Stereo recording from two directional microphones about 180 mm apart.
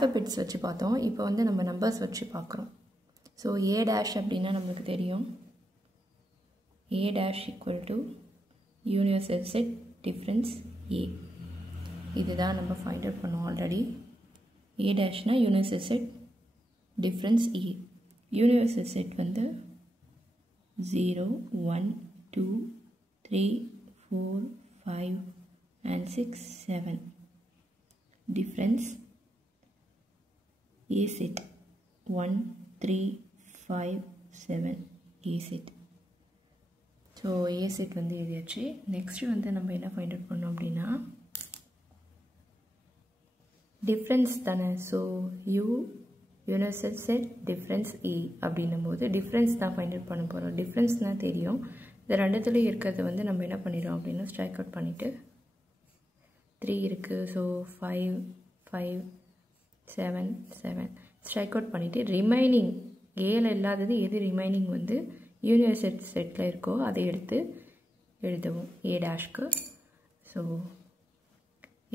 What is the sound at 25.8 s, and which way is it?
A woman's voice, 35° right (ahead or behind).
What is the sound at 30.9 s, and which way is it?
Speech, 40° right (ahead or behind).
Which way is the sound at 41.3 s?
10° left (ahead or behind).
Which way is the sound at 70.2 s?
10° right (ahead or behind).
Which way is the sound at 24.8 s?
35° right (ahead or behind).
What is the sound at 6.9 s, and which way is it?
A woman's voice, 30° right (ahead or behind).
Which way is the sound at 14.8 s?
30° right (ahead or behind).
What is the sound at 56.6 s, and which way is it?
A woman's voice, 10° right (ahead or behind).